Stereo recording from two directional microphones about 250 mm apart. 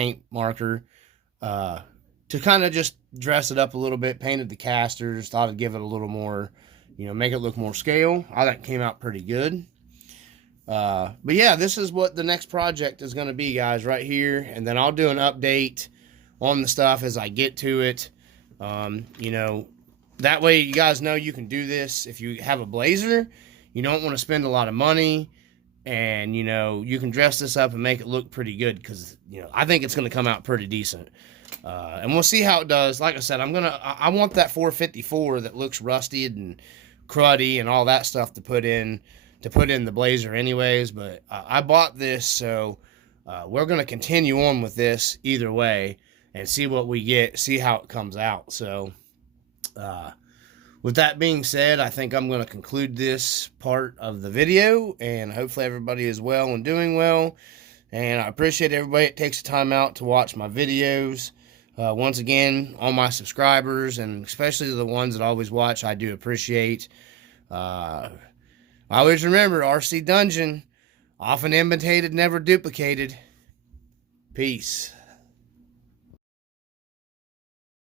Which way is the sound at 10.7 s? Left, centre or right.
Right.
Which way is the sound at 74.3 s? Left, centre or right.
Right.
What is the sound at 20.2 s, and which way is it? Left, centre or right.
Speech, right.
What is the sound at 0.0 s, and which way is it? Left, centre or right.
Speech, right.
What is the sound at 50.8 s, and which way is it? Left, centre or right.
Speech, right.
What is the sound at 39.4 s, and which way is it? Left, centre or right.
Speech, right.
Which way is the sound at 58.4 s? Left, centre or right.
Right.